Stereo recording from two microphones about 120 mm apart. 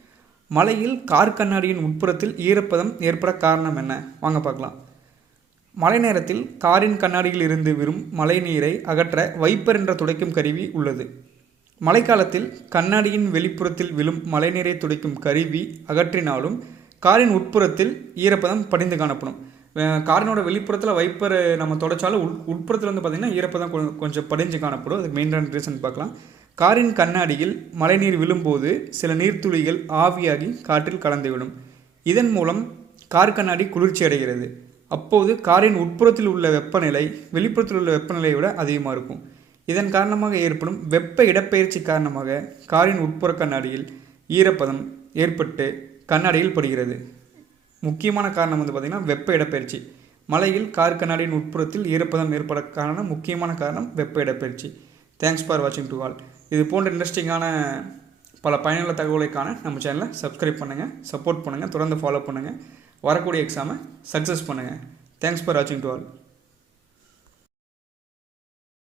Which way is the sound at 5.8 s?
25° right (ahead or behind).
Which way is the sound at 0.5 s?
15° right (ahead or behind).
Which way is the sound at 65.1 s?
20° right (ahead or behind).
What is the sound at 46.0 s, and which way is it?
A man's voice, 20° right (ahead or behind).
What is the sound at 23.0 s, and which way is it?
A man's voice, 10° right (ahead or behind).